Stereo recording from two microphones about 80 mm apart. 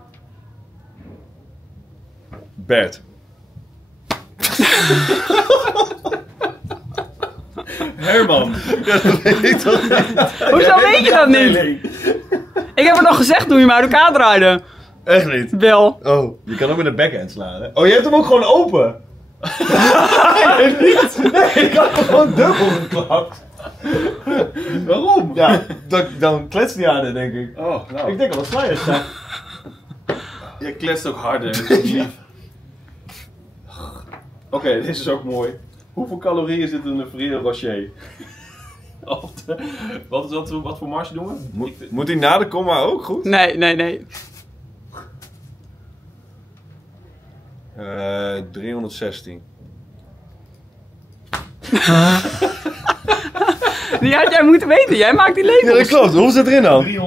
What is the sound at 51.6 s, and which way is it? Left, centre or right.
Chuckle, centre.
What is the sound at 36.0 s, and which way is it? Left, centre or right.
Speech, centre.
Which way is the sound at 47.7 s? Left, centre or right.
Centre.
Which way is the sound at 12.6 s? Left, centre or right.
Centre.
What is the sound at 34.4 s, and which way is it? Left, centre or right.
Speech, centre.